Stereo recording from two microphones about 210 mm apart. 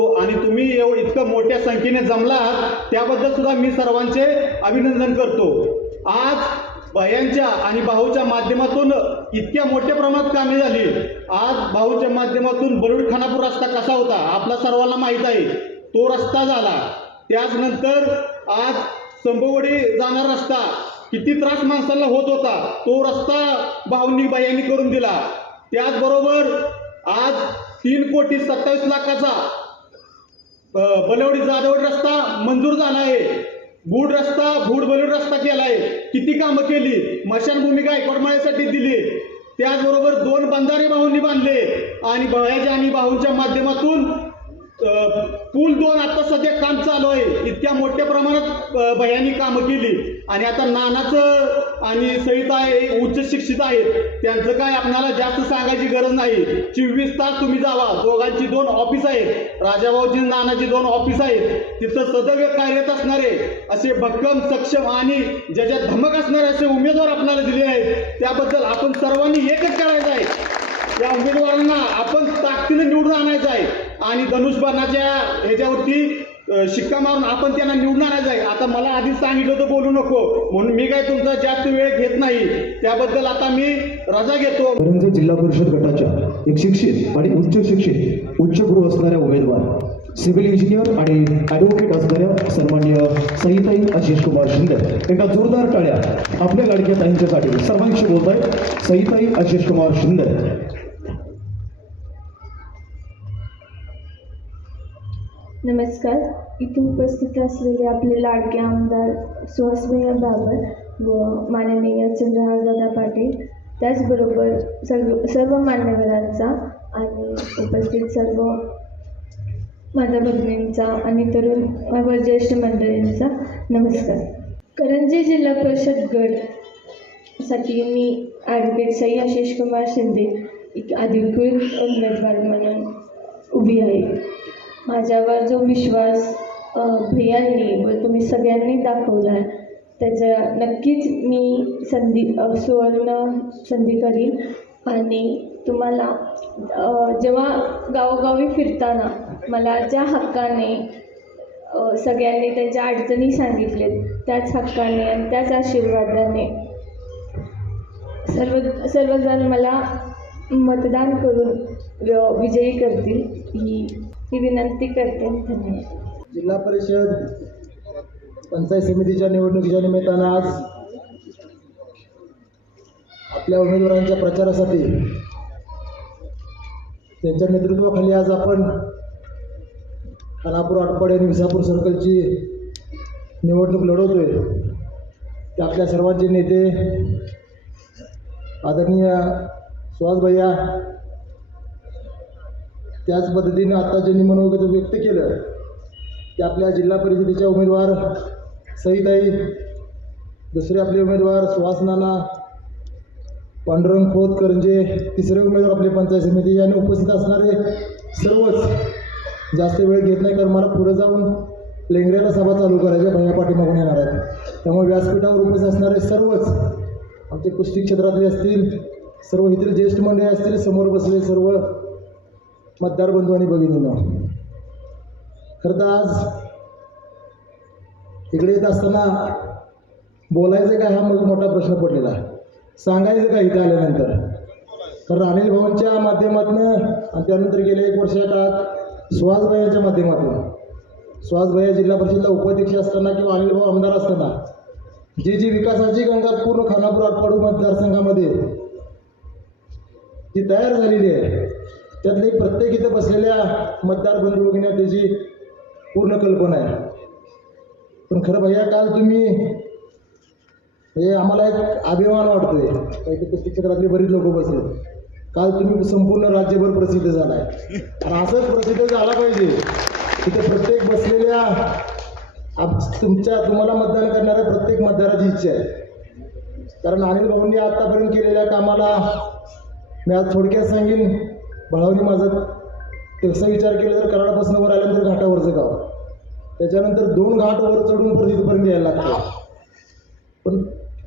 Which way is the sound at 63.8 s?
35° right (ahead or behind).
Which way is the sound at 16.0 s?
35° right (ahead or behind).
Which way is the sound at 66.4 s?
35° right (ahead or behind).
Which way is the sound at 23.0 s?
35° right (ahead or behind).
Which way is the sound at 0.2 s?
35° right (ahead or behind).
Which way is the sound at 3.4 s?
35° right (ahead or behind).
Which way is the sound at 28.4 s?
35° right (ahead or behind).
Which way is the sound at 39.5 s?
35° right (ahead or behind).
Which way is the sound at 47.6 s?
35° right (ahead or behind).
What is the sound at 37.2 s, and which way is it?
A man's voice, 35° right (ahead or behind).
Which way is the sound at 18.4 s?
35° right (ahead or behind).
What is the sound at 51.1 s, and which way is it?
A man's voice, 35° right (ahead or behind).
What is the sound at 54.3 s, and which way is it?
A man's voice, 35° right (ahead or behind).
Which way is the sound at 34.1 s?
35° right (ahead or behind).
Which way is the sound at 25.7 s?
35° right (ahead or behind).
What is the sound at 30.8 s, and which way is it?
A man's voice, 35° right (ahead or behind).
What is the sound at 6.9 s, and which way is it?
A man's voice, 35° right (ahead or behind).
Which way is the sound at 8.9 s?
35° right (ahead or behind).